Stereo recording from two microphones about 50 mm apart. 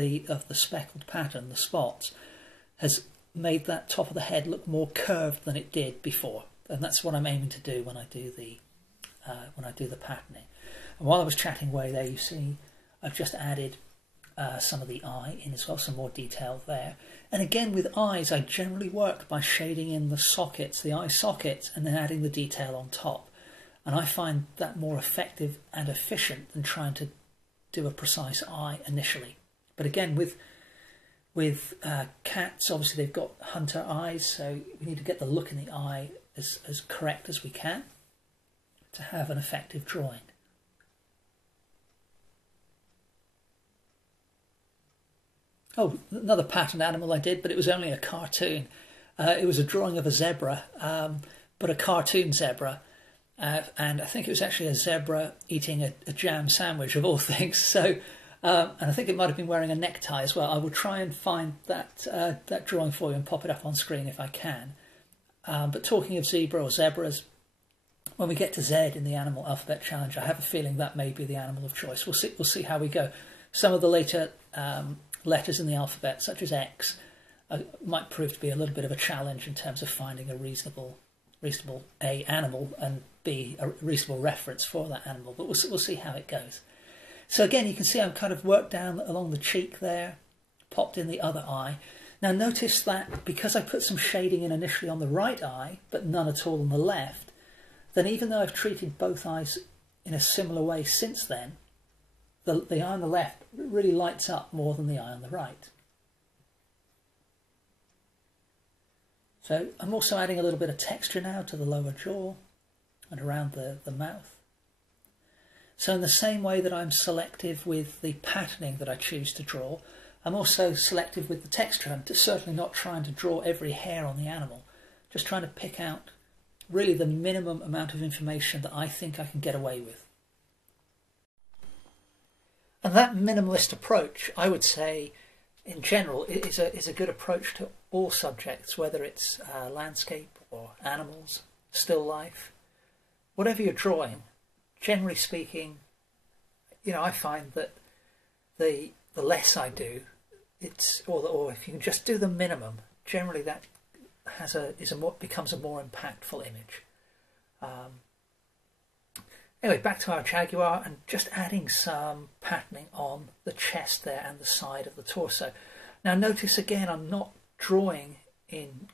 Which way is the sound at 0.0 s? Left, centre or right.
Left.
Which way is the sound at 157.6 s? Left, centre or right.
Centre.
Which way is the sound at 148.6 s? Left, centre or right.
Left.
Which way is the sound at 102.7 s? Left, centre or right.
Left.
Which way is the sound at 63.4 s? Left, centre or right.
Left.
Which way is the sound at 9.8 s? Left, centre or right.
Left.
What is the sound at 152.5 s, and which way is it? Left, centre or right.
Speech, left.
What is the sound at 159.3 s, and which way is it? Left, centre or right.
Speech, left.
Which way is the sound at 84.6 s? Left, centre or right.
Left.